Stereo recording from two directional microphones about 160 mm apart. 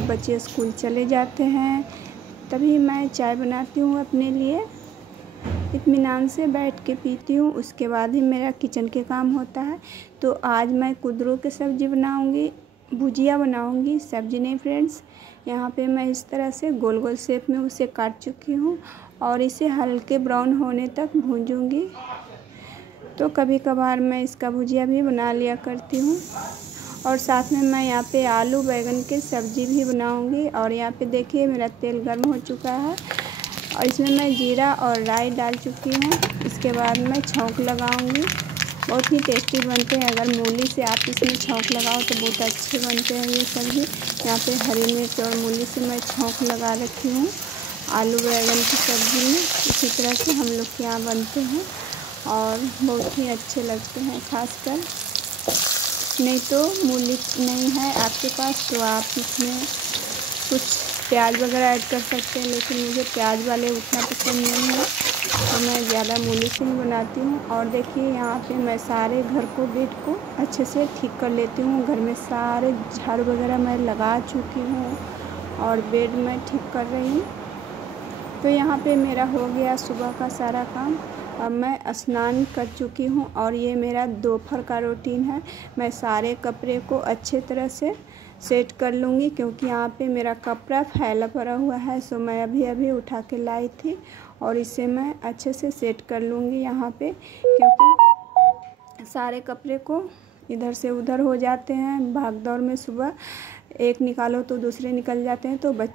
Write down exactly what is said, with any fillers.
बच्चे स्कूल चले जाते हैं तभी मैं चाय बनाती हूँ अपने लिए। इत्मीनान से बैठ के पीती हूँ, उसके बाद ही मेरा किचन के काम होता है। तो आज मैं कुंदरू की सब्ज़ी बनाऊँगी, भुजिया बनाऊँगी, सब्ज़ी नहीं फ्रेंड्स। यहाँ पे मैं इस तरह से गोल गोल शेप में उसे काट चुकी हूँ और इसे हल्के ब्राउन होने तक भूंजूँगी। तो कभी कभार मैं इसका भुजिया भी बना लिया करती हूँ और साथ में मैं यहाँ पे आलू बैगन की सब्ज़ी भी बनाऊँगी। और यहाँ पे देखिए मेरा तेल गर्म हो चुका है और इसमें मैं जीरा और राई डाल चुकी हूँ। इसके बाद मैं छौंक लगाऊँगी। बहुत ही टेस्टी बनते हैं, अगर मूली से आप इसमें छौंक लगाओ तो बहुत अच्छे बनते हैं ये सब्ज़ी। यहाँ पे हरी मिर्च और मूली से मैं छौंक लगा रखी हूँ आलू बैगन की सब्ज़ी में। इसी तरह से हम लोग के यहाँ बनते हैं और बहुत ही अच्छे लगते हैं। खासकर नहीं तो मूली नहीं है आपके पास तो आप इसमें कुछ प्याज वगैरह ऐड कर सकते हैं, लेकिन मुझे प्याज वाले उतना पसंद नहीं है तो मैं ज़्यादा मूली से ही बनाती हूँ। और देखिए यहाँ पे मैं सारे घर को बेड को अच्छे से ठीक कर लेती हूँ। घर में सारे झाड़ू वगैरह मैं लगा चुकी हूँ और बेड मैं ठीक कर रही हूँ। तो यहाँ पे मेरा हो गया सुबह का सारा काम। अब मैं स्नान कर चुकी हूँ और ये मेरा दोपहर का रूटीन है। मैं सारे कपड़े को अच्छे तरह से सेट कर लूँगी क्योंकि यहाँ पे मेरा कपड़ा फैला पड़ा हुआ है। सो मैं अभी अभी उठा के लाई थी और इसे मैं अच्छे से सेट कर लूँगी यहाँ पे, क्योंकि सारे कपड़े को इधर से उधर हो जाते हैं भाग दौड़ में। सुबह एक निकालो तो दूसरे निकल जाते हैं तो बच्चे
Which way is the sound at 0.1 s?
15° right (ahead or behind).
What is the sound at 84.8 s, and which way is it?
A woman's voice, 20° right (ahead or behind).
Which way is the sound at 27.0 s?
20° right (ahead or behind).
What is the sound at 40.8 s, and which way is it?
Speech, 15° right (ahead or behind).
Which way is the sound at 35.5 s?
10° left (ahead or behind).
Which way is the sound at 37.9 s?
15° left (ahead or behind).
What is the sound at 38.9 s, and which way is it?
Speech, 15° left (ahead or behind).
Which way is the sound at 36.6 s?
20° right (ahead or behind).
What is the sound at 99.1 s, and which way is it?
A woman's voice, 15° right (ahead or behind).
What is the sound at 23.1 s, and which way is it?
Speech, 20° right (ahead or behind).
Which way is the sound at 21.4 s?
20° right (ahead or behind).